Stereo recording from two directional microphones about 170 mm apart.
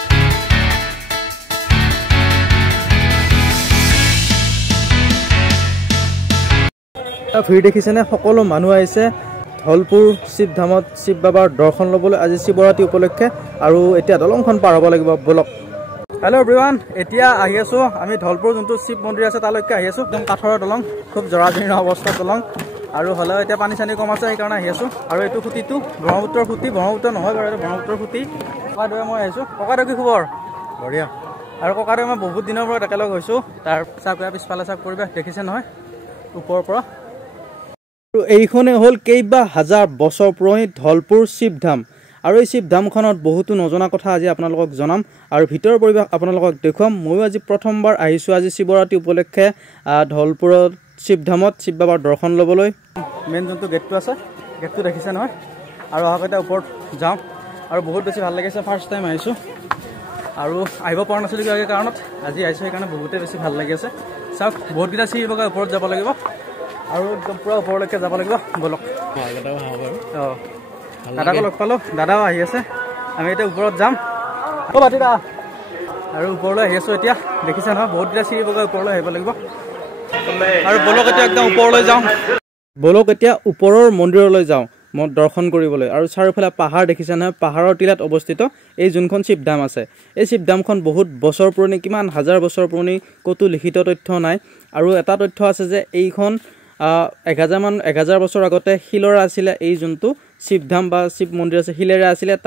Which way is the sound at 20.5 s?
20° left (ahead or behind).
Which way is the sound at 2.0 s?
Centre (ahead or behind).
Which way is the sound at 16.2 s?
15° left (ahead or behind).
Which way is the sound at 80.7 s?
5° left (ahead or behind).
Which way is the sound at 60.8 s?
20° left (ahead or behind).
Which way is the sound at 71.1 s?
5° left (ahead or behind).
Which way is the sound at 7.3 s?
15° right (ahead or behind).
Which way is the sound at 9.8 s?
20° right (ahead or behind).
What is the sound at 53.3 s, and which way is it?
A woman's voice, 20° left (ahead or behind).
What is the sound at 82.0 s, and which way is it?
Speech, 5° right (ahead or behind).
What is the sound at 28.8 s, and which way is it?
A man's voice, 15° left (ahead or behind).